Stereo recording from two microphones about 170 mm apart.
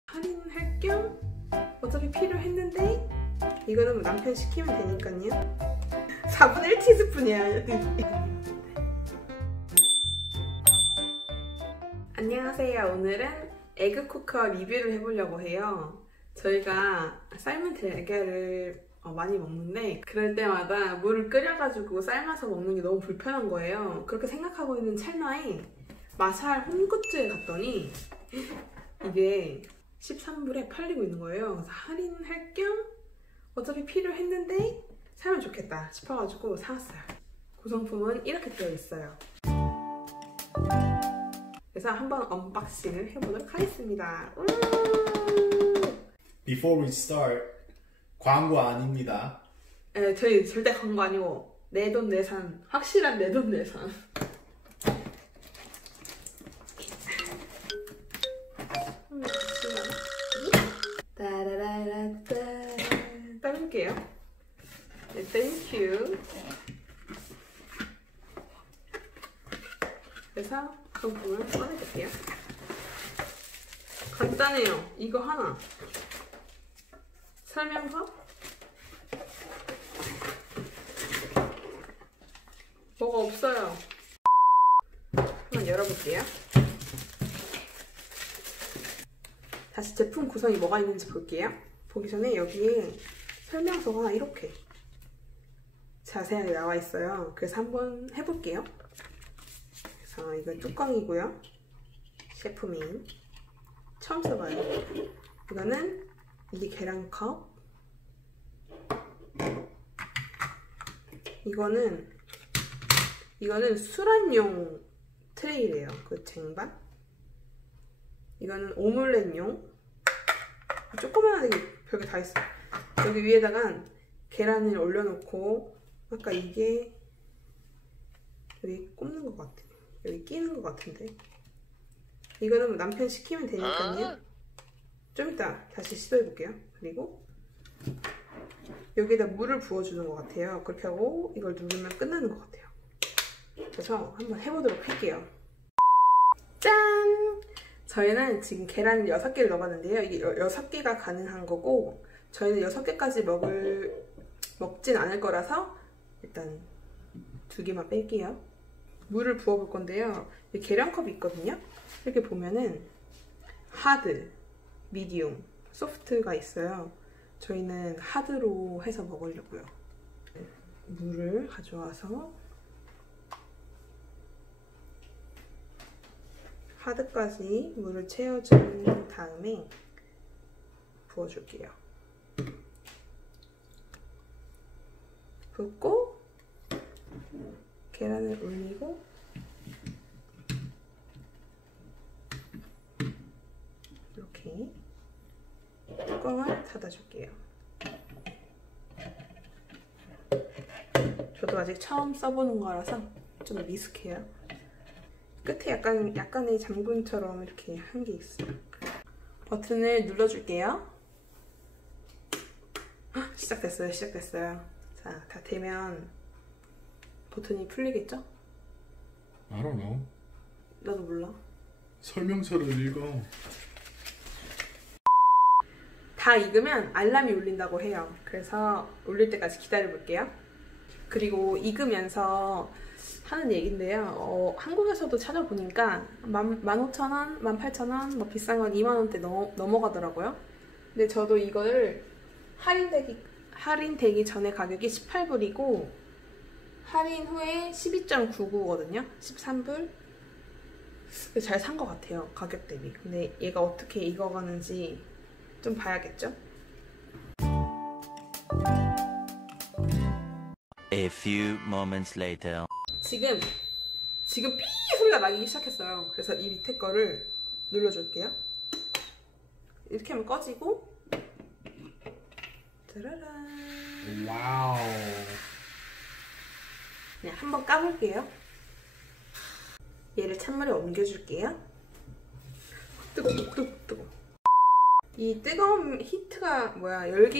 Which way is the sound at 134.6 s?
15° right (ahead or behind).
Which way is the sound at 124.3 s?
15° right (ahead or behind).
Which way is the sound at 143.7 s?
10° right (ahead or behind).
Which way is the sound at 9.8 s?
Centre (ahead or behind).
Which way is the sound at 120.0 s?
10° right (ahead or behind).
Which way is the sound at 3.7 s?
15° right (ahead or behind).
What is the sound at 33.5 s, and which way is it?
Speech, 10° right (ahead or behind).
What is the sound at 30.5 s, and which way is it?
Speech, 10° right (ahead or behind).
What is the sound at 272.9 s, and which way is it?
Speech, 10° right (ahead or behind).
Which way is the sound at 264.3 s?
5° right (ahead or behind).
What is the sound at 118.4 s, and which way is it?
Speech, 15° right (ahead or behind).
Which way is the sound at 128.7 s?
15° right (ahead or behind).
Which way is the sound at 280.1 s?
15° right (ahead or behind).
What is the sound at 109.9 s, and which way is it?
Typing, 5° right (ahead or behind).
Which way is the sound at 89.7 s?
15° right (ahead or behind).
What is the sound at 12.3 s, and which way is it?
Speech, 10° right (ahead or behind).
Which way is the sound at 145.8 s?
Centre (ahead or behind).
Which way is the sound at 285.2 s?
15° right (ahead or behind).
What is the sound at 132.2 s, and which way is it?
Speech, 15° right (ahead or behind).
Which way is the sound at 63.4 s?
5° right (ahead or behind).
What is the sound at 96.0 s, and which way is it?
Speech, 15° right (ahead or behind).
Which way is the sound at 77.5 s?
10° right (ahead or behind).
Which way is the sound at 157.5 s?
15° right (ahead or behind).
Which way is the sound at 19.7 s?
10° right (ahead or behind).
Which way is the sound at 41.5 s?
10° right (ahead or behind).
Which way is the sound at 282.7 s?
10° right (ahead or behind).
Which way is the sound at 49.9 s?
10° right (ahead or behind).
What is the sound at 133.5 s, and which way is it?
Speech, centre (ahead or behind).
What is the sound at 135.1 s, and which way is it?
Speech, 15° right (ahead or behind).